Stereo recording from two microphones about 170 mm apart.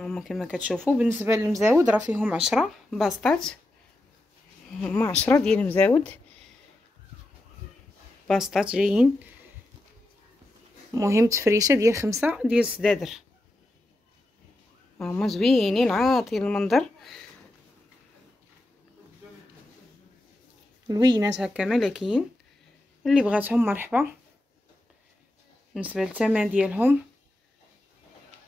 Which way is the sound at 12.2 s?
5° right (ahead or behind).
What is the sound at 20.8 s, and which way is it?
A woman's voice, 25° right (ahead or behind).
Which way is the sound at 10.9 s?
20° right (ahead or behind).